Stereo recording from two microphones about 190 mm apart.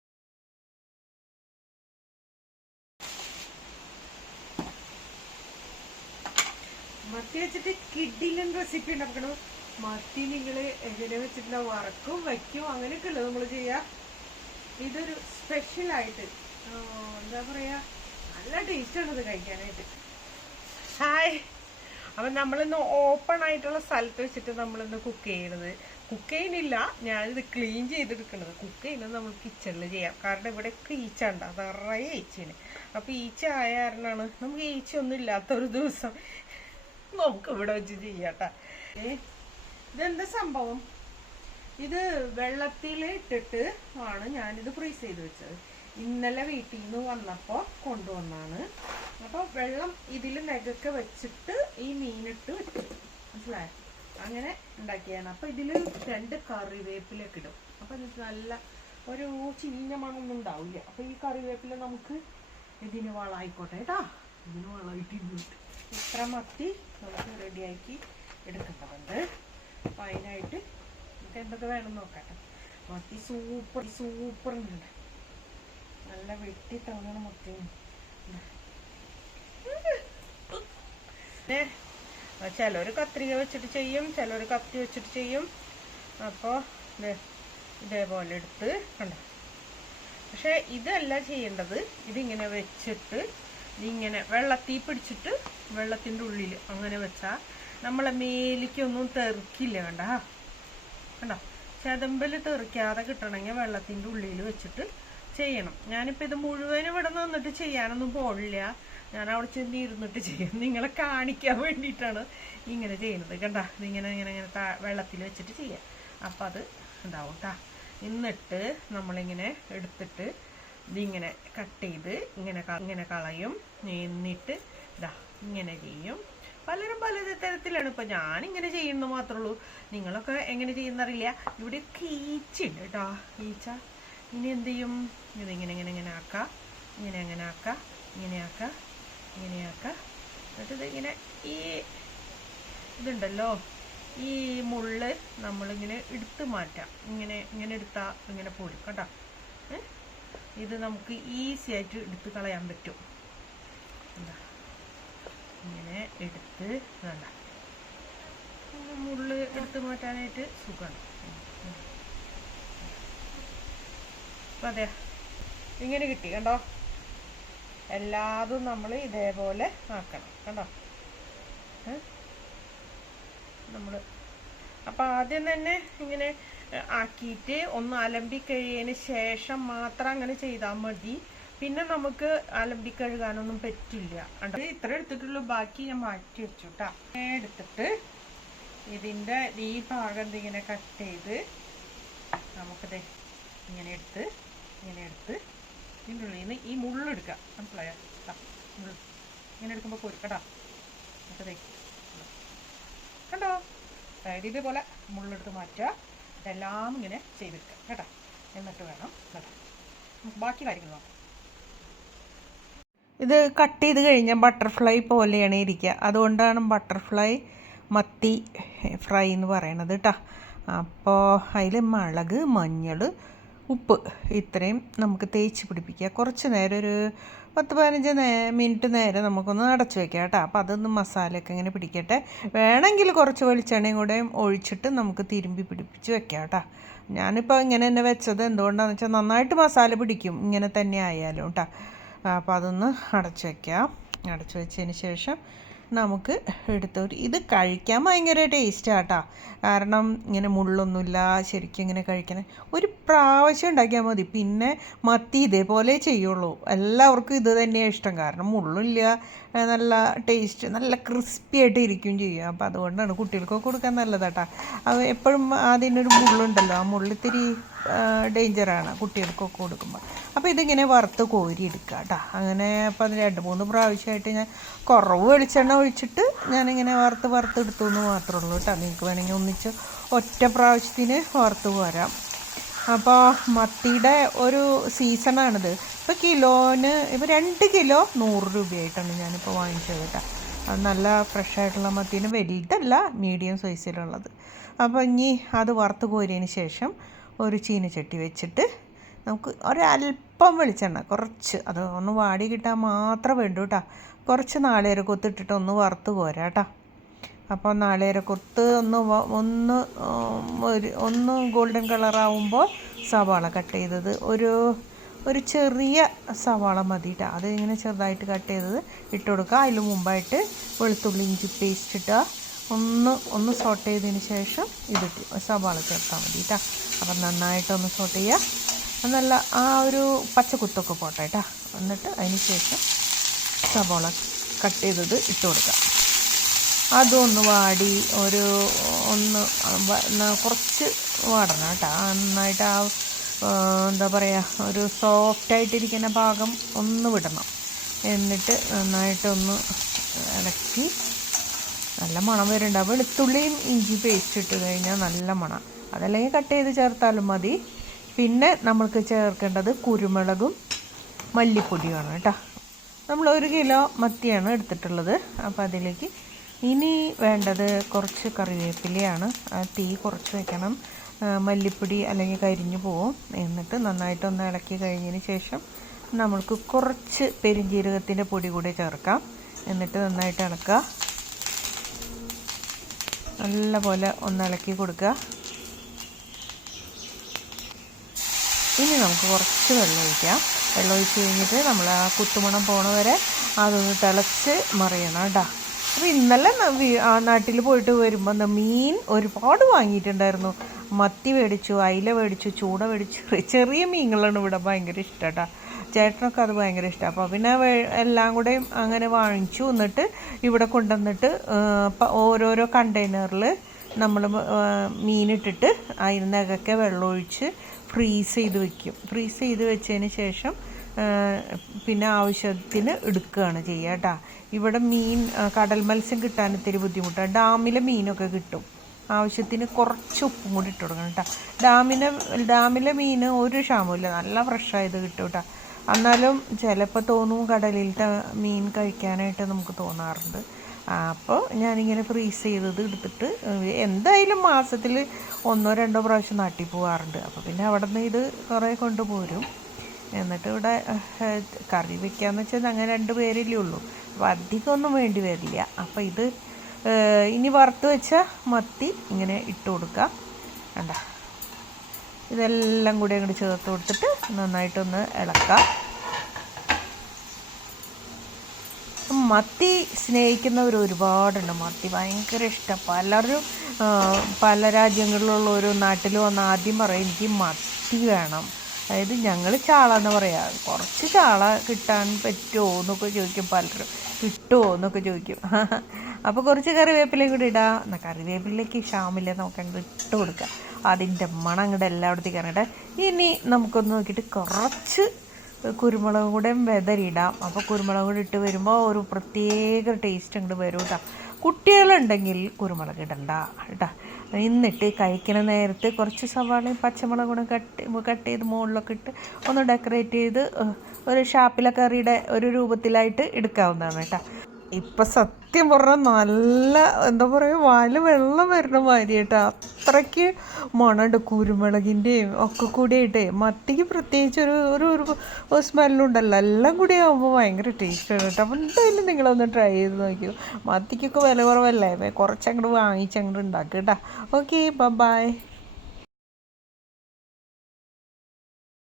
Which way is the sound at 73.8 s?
5° right (ahead or behind).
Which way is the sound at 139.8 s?
5° right (ahead or behind).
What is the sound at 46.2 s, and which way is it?
Speech, 10° right (ahead or behind).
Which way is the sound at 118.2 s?
5° right (ahead or behind).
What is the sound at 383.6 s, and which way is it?
Speech, 15° right (ahead or behind).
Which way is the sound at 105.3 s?
5° right (ahead or behind).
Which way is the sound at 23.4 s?
5° right (ahead or behind).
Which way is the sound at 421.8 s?
10° right (ahead or behind).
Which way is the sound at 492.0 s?
10° right (ahead or behind).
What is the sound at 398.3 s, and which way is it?
Speech, 15° right (ahead or behind).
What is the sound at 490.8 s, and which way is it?
Speech, 10° right (ahead or behind).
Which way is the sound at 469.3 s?
15° right (ahead or behind).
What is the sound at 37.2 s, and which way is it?
Speech, 5° right (ahead or behind).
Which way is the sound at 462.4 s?
10° right (ahead or behind).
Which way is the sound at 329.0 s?
20° right (ahead or behind).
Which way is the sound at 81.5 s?
5° right (ahead or behind).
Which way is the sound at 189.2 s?
5° right (ahead or behind).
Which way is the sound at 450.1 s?
15° right (ahead or behind).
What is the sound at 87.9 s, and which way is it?
Speech, 5° right (ahead or behind).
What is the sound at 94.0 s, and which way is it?
Speech, 5° right (ahead or behind).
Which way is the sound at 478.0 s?
15° right (ahead or behind).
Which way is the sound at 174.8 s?
5° right (ahead or behind).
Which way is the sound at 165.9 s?
5° right (ahead or behind).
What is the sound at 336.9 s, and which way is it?
Speech, 20° right (ahead or behind).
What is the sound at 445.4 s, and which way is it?
Speech, 15° right (ahead or behind).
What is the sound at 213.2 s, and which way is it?
A woman's voice, 15° right (ahead or behind).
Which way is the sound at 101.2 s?
5° right (ahead or behind).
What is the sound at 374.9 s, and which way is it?
Speech, 10° right (ahead or behind).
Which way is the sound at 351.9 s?
20° right (ahead or behind).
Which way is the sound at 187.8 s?
5° right (ahead or behind).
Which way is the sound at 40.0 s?
15° right (ahead or behind).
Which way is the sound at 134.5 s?
5° right (ahead or behind).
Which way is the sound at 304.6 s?
15° right (ahead or behind).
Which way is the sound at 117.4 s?
5° right (ahead or behind).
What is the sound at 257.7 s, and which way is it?
Speech, 15° right (ahead or behind).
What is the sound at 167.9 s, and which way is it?
Speech, 5° right (ahead or behind).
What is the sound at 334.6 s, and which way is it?
Speech, 20° right (ahead or behind).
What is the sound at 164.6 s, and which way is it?
Speech, 5° right (ahead or behind).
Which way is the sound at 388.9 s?
20° right (ahead or behind).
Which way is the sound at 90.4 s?
5° right (ahead or behind).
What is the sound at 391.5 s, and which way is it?
Speech, 20° right (ahead or behind).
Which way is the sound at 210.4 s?
5° right (ahead or behind).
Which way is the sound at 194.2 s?
5° right (ahead or behind).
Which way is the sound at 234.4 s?
10° right (ahead or behind).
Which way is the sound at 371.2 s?
10° right (ahead or behind).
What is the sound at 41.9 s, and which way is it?
Speech, 15° right (ahead or behind).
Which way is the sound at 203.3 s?
5° right (ahead or behind).